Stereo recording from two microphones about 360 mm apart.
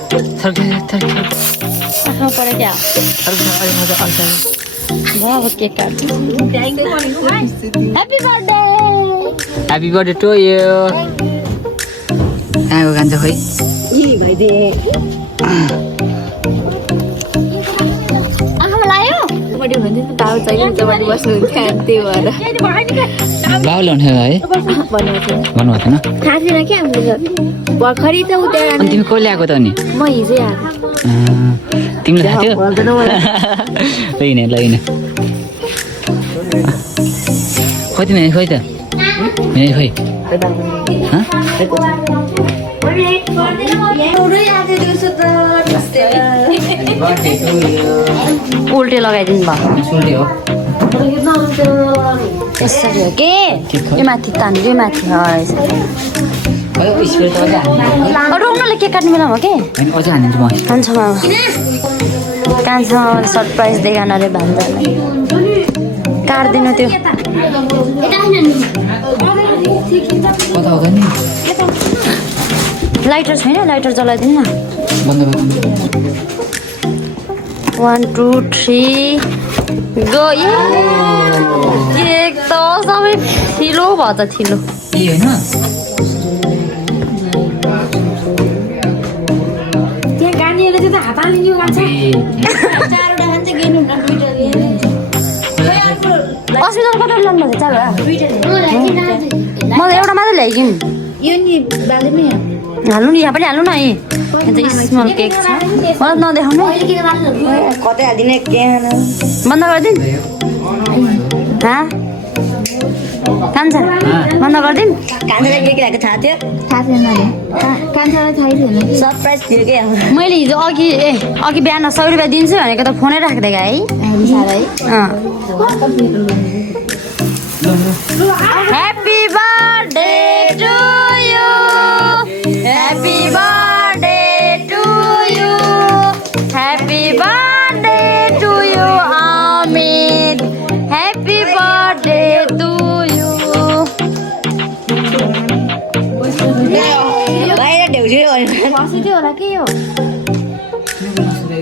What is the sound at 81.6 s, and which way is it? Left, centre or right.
Music, centre.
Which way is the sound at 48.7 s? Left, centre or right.
Centre.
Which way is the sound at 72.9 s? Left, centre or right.
Centre.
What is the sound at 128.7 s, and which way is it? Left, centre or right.
Speech, centre.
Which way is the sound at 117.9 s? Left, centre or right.
Centre.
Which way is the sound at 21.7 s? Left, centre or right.
Centre.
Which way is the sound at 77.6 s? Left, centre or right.
Centre.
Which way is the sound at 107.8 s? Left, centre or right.
Right.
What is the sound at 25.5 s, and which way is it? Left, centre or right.
Speech, centre.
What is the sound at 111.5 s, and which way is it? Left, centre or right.
Speech, centre.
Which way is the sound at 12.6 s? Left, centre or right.
Centre.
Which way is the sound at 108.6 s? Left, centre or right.
Centre.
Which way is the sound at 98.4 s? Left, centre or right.
Centre.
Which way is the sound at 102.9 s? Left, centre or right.
Centre.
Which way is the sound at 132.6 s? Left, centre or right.
Right.